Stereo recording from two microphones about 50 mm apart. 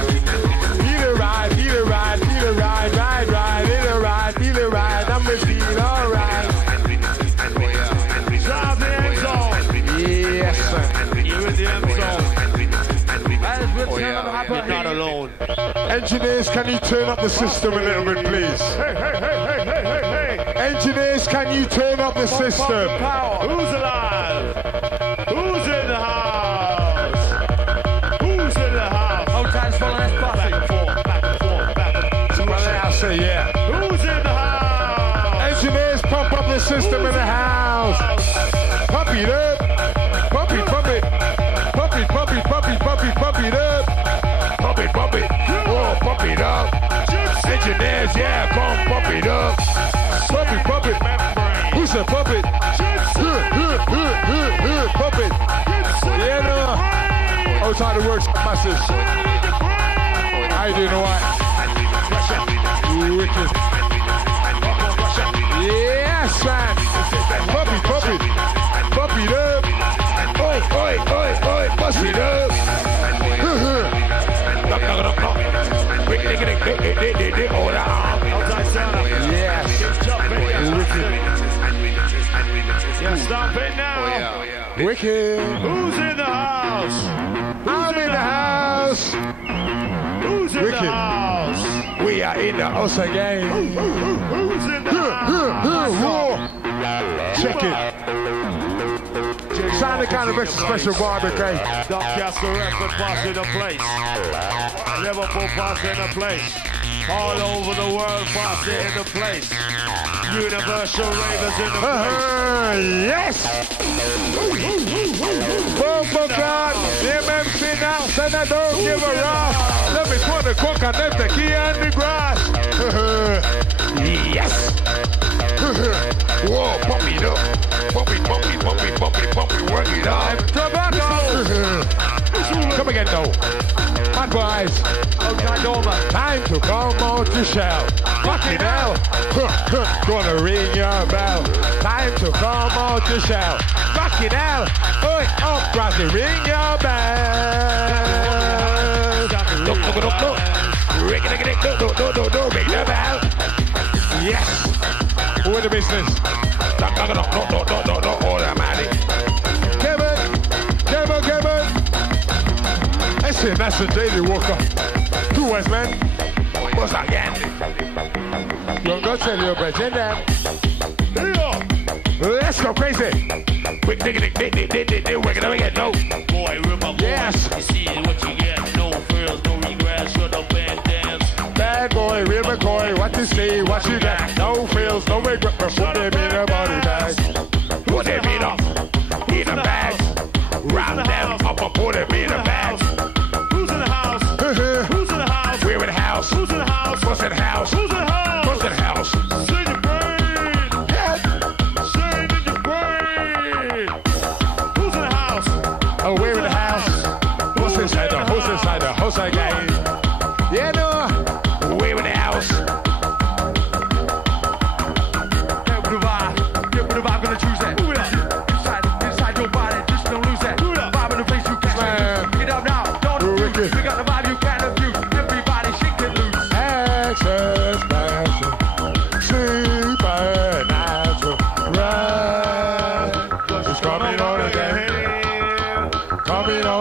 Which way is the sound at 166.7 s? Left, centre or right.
Right.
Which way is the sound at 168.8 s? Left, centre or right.
Right.